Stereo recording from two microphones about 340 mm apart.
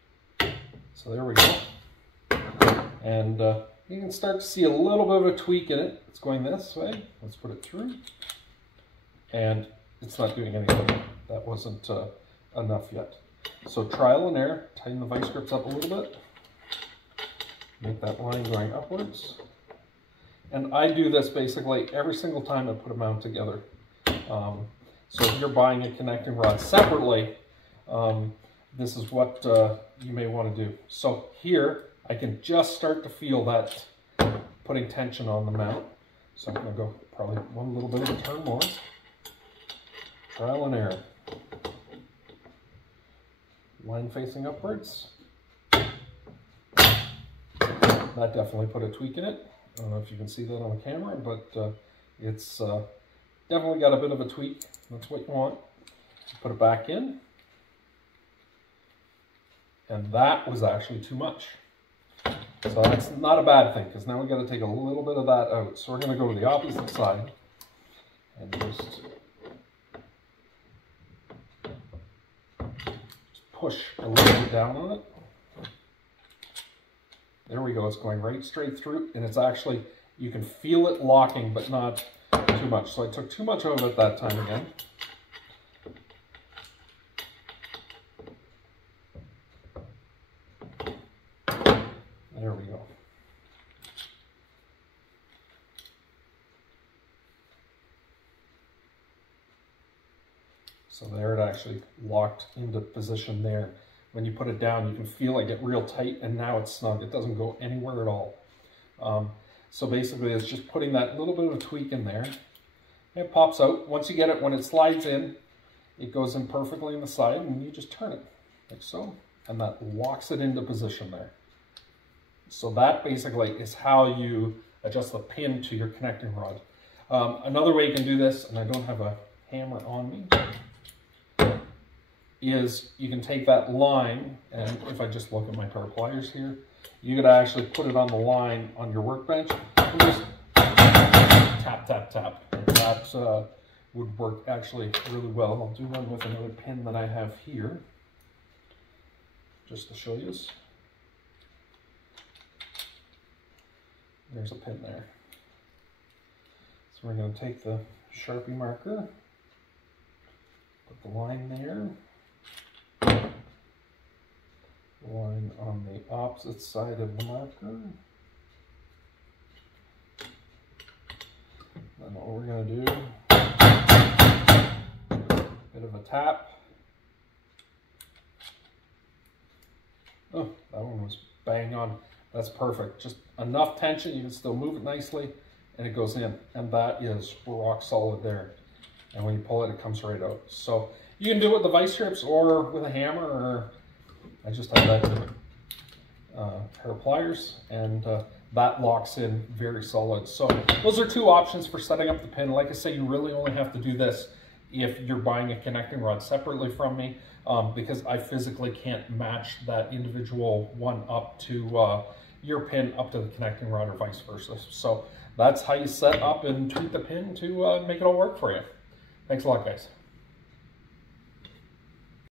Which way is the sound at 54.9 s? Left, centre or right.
Centre.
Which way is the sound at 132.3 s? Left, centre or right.
Left.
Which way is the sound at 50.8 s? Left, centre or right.
Centre.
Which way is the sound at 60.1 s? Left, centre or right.
Centre.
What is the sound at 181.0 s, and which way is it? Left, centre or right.
Speech, centre.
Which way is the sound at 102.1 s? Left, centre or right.
Centre.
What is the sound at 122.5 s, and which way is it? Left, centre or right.
Speech, centre.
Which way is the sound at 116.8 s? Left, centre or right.
Centre.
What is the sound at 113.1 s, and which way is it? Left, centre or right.
Speech, centre.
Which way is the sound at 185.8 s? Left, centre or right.
Centre.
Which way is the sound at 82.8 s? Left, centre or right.
Centre.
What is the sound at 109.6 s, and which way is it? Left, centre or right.
Speech, left.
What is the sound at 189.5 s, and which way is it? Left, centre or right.
Speech, centre.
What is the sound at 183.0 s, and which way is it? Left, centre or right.
Speech, centre.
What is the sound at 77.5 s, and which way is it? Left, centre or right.
Speech, centre.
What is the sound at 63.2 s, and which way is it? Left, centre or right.
Speech, centre.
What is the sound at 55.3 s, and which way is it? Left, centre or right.
Speech, centre.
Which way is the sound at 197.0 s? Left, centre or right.
Centre.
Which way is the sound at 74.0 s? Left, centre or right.
Centre.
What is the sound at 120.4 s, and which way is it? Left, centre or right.
Speech, left.